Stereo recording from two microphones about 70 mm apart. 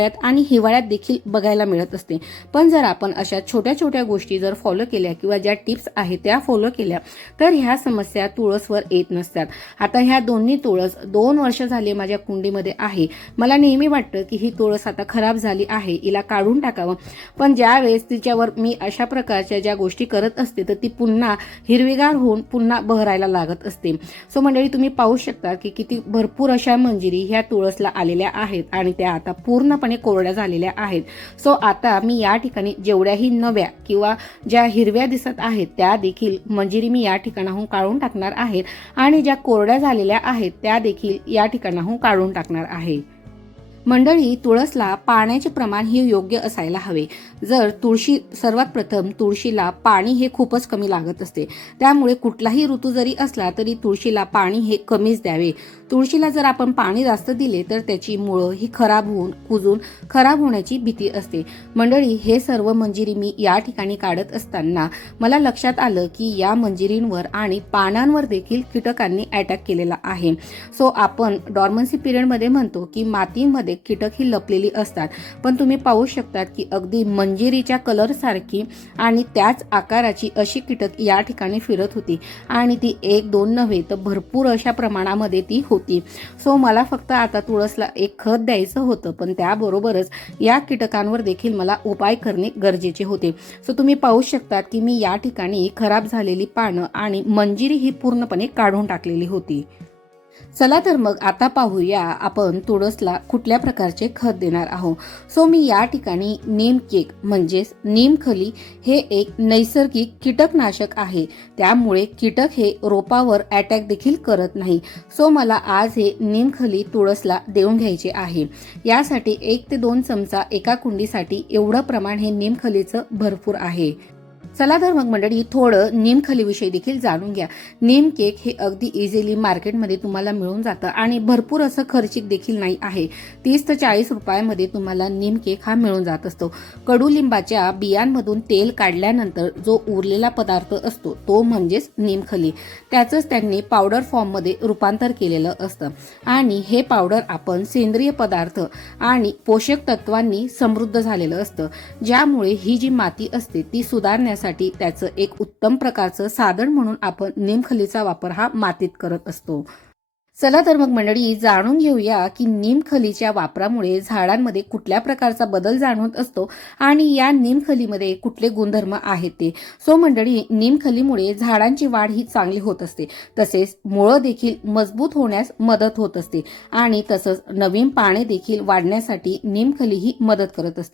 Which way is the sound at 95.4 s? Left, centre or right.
Left.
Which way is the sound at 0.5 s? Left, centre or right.
Left.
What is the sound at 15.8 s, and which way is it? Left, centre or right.
A woman's voice, left.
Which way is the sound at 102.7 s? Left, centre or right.
Left.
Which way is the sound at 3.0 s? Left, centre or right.
Left.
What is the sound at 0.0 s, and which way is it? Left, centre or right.
A woman's voice, left.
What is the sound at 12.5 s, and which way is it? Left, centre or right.
Speech, left.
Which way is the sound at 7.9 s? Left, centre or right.
Left.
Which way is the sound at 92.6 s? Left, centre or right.
Left.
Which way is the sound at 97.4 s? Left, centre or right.
Left.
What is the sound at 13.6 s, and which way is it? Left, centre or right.
A woman's voice, left.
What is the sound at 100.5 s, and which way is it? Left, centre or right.
A woman's voice, left.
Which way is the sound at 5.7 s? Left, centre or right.
Left.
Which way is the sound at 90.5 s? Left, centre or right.
Left.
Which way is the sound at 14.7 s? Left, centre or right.
Left.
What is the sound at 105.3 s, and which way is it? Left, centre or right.
A woman's voice, left.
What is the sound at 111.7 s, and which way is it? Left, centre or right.
Speech, left.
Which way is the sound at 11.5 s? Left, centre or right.
Left.